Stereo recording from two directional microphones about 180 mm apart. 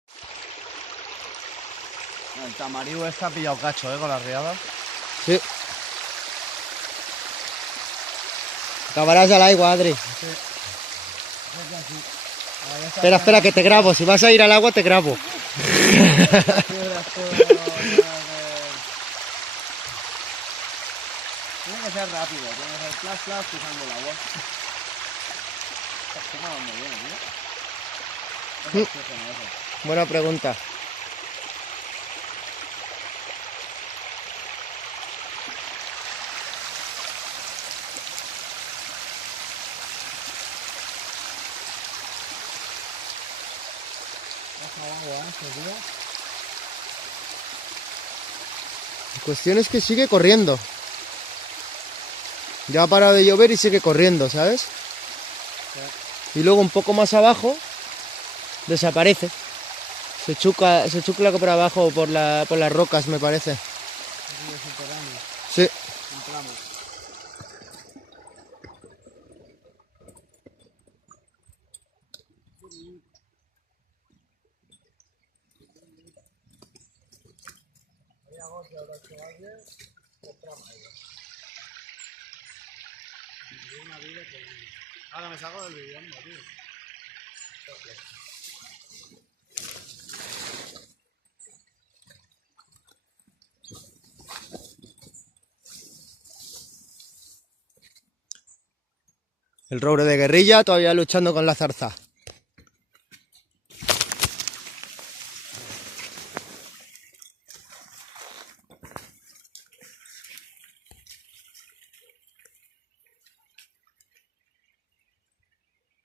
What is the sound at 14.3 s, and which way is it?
Speech, 5° right (ahead or behind).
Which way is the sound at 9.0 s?
10° left (ahead or behind).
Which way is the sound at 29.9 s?
15° left (ahead or behind).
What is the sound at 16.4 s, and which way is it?
Speech, 10° left (ahead or behind).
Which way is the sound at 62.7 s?
15° left (ahead or behind).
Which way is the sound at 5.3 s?
5° left (ahead or behind).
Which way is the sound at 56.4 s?
10° left (ahead or behind).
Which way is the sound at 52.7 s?
15° left (ahead or behind).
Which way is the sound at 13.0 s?
5° left (ahead or behind).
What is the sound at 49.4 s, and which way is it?
Speech, 25° left (ahead or behind).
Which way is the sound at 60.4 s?
Centre (ahead or behind).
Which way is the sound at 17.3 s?
5° right (ahead or behind).